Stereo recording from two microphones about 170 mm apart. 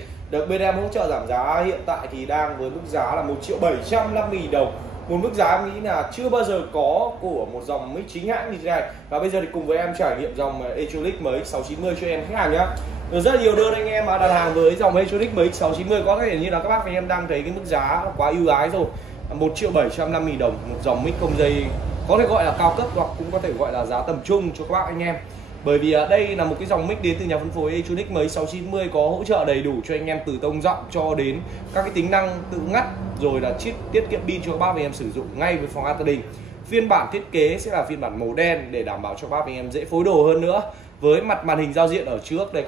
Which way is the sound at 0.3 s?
Centre (ahead or behind).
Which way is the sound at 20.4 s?
Centre (ahead or behind).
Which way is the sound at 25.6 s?
Centre (ahead or behind).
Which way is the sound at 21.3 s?
Centre (ahead or behind).